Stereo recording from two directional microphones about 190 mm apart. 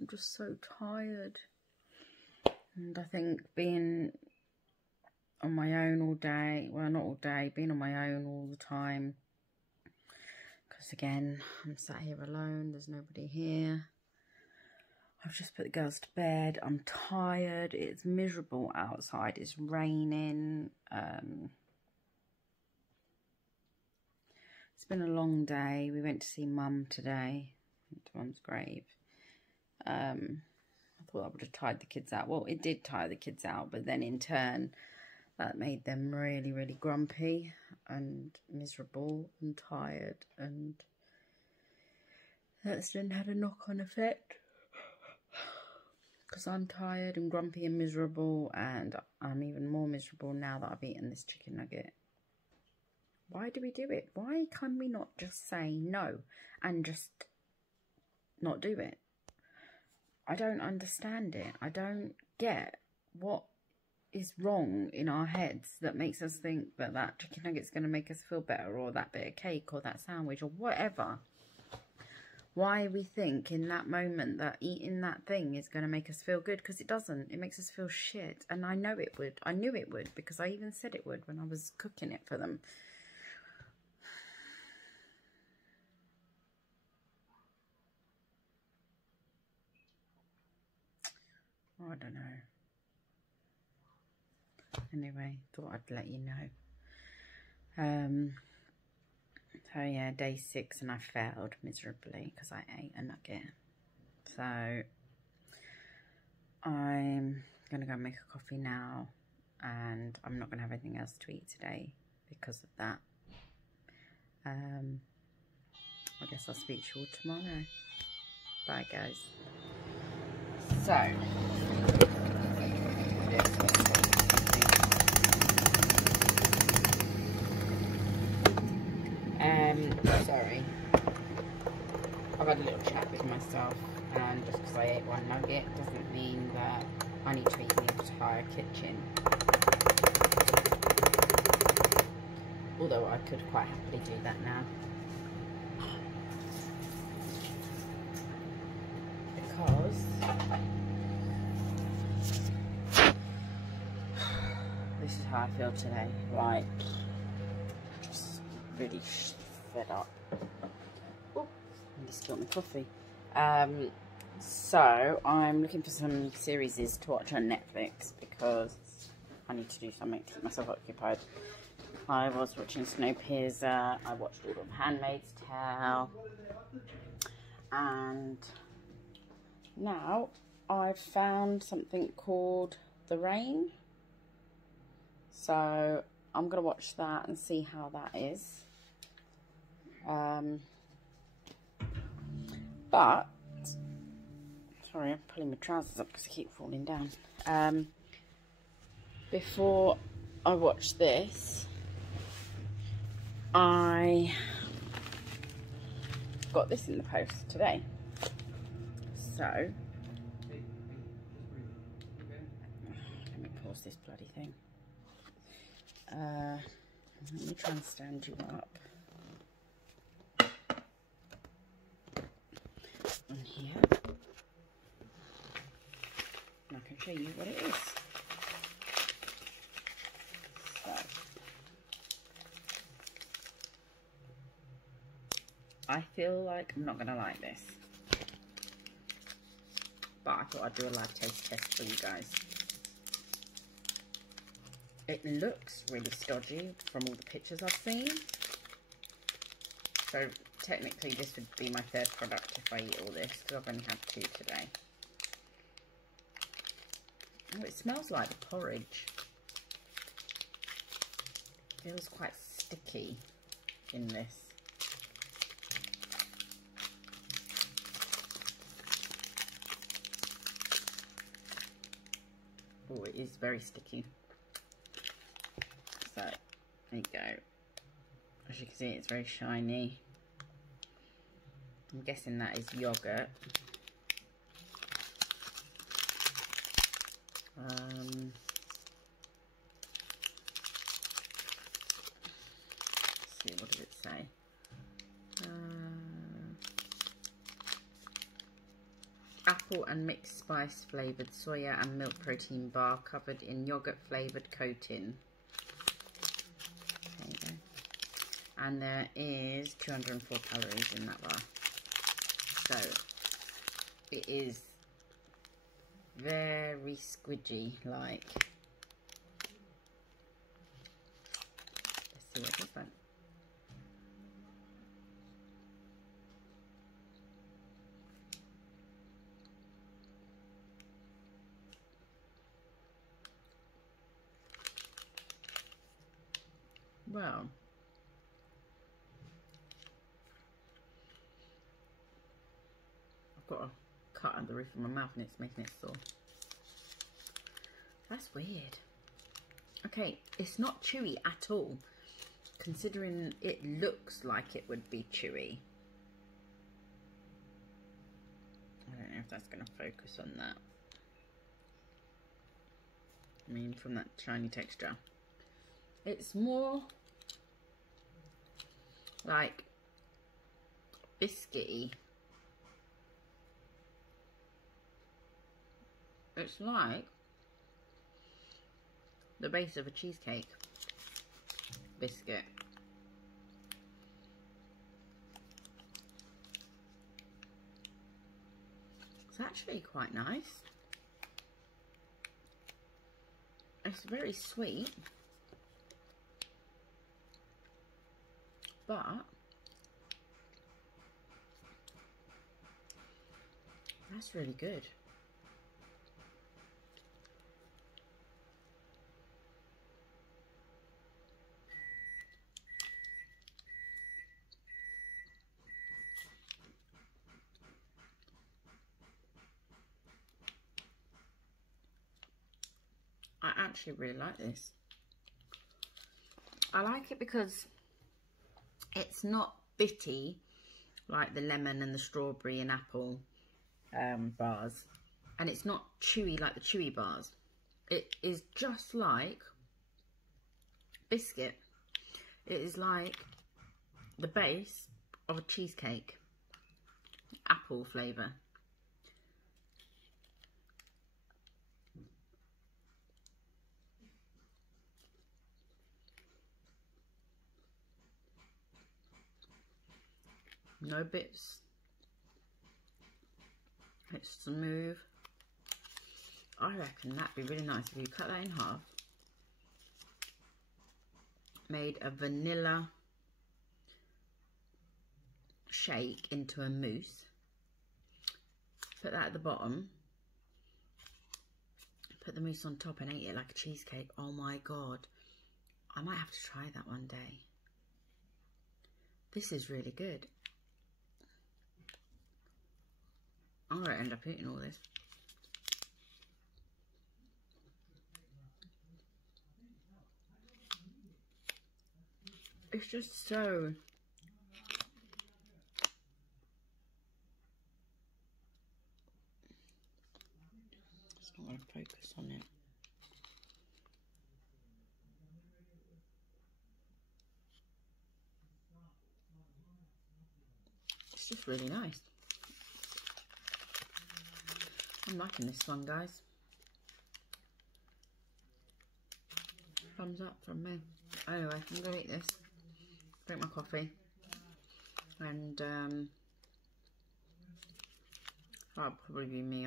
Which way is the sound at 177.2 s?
5° left (ahead or behind).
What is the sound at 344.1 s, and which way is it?
Speech, 20° left (ahead or behind).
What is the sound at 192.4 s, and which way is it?
Music, 20° left (ahead or behind).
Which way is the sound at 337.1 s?
20° left (ahead or behind).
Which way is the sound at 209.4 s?
10° left (ahead or behind).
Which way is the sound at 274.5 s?
15° left (ahead or behind).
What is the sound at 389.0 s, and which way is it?
Speech, 20° left (ahead or behind).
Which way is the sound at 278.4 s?
10° left (ahead or behind).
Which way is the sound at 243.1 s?
15° left (ahead or behind).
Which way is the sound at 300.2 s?
15° left (ahead or behind).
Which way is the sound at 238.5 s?
15° left (ahead or behind).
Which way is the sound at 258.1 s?
15° left (ahead or behind).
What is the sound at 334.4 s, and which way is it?
Crumpling, 15° left (ahead or behind).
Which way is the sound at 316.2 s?
15° left (ahead or behind).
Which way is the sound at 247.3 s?
15° left (ahead or behind).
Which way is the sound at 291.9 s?
20° left (ahead or behind).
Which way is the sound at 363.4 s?
10° left (ahead or behind).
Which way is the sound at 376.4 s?
20° left (ahead or behind).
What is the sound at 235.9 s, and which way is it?
Speech, 10° left (ahead or behind).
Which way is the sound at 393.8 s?
15° left (ahead or behind).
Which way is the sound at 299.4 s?
15° left (ahead or behind).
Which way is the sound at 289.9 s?
20° left (ahead or behind).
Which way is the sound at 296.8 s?
20° left (ahead or behind).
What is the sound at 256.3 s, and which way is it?
Crumpling, 15° left (ahead or behind).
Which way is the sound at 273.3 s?
20° left (ahead or behind).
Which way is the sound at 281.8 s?
15° left (ahead or behind).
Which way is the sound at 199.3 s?
25° left (ahead or behind).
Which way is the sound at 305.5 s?
15° left (ahead or behind).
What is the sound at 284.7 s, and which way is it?
Crumpling, 15° left (ahead or behind).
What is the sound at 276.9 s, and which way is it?
Speech, 10° left (ahead or behind).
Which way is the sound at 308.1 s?
20° left (ahead or behind).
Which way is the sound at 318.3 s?
Centre (ahead or behind).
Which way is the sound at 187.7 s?
15° left (ahead or behind).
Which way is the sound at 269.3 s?
15° left (ahead or behind).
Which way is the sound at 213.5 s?
10° left (ahead or behind).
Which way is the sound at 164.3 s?
15° left (ahead or behind).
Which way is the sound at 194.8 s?
10° left (ahead or behind).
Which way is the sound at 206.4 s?
5° left (ahead or behind).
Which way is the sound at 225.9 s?
10° left (ahead or behind).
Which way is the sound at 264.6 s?
15° left (ahead or behind).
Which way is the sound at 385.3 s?
20° left (ahead or behind).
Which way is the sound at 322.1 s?
15° left (ahead or behind).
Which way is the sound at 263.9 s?
20° left (ahead or behind).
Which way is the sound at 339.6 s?
15° left (ahead or behind).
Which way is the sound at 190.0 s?
20° left (ahead or behind).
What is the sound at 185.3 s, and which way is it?
Speech, 20° left (ahead or behind).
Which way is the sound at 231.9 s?
10° left (ahead or behind).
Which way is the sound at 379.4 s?
15° left (ahead or behind).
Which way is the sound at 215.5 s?
10° left (ahead or behind).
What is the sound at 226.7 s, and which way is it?
Wild animals, 10° left (ahead or behind).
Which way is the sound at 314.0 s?
15° left (ahead or behind).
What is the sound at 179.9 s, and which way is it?
Speech, 20° left (ahead or behind).